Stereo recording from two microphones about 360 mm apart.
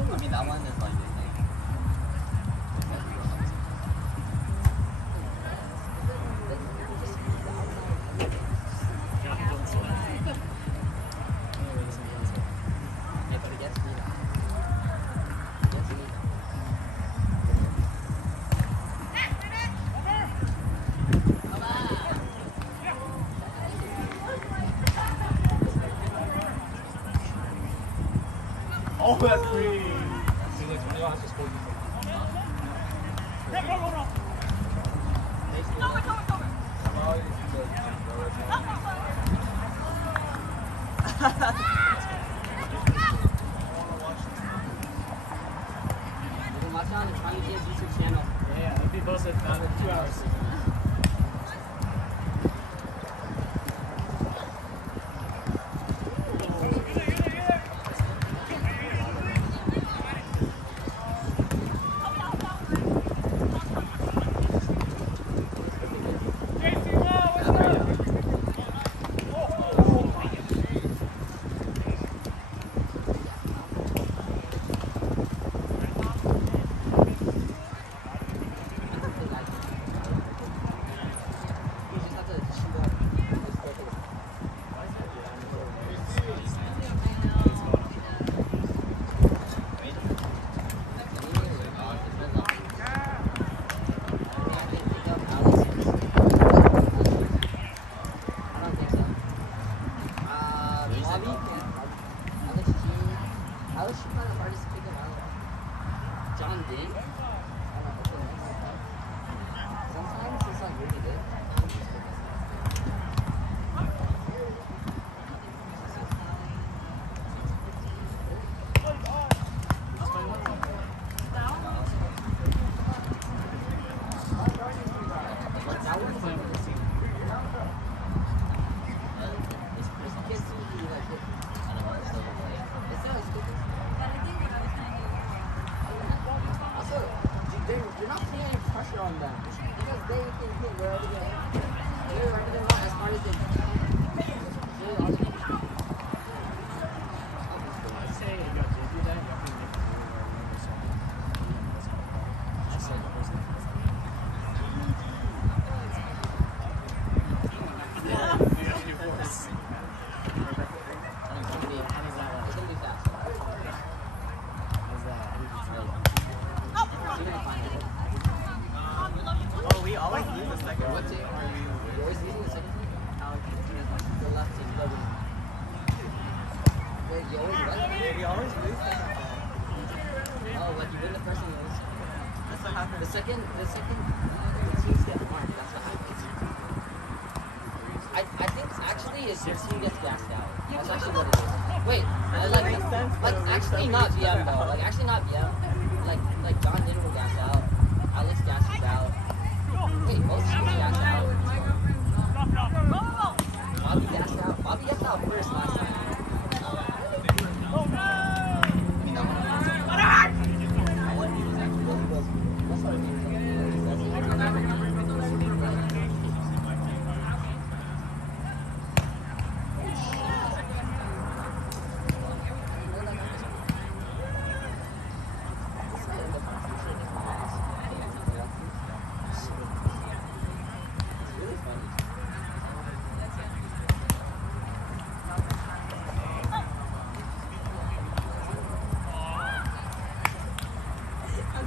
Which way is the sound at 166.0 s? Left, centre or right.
Centre.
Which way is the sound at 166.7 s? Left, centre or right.
Centre.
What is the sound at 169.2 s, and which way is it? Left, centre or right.
Basketball bounce, centre.